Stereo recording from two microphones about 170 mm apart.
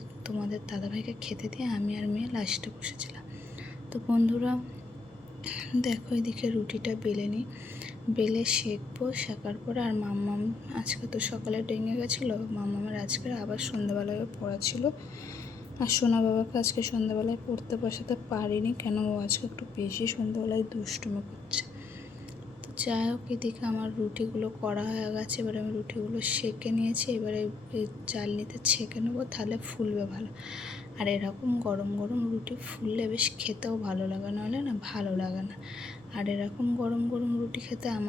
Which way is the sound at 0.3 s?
5° right (ahead or behind).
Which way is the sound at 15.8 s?
20° left (ahead or behind).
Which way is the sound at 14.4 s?
15° left (ahead or behind).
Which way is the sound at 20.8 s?
Centre (ahead or behind).